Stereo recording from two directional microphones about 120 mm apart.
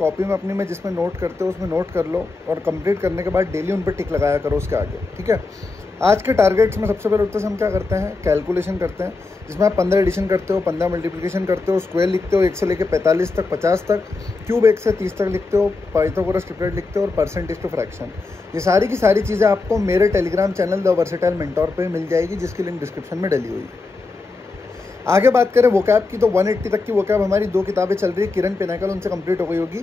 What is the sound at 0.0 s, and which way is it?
Speech, 20° right (ahead or behind).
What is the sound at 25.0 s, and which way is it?
Speech, 20° right (ahead or behind).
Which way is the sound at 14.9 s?
20° right (ahead or behind).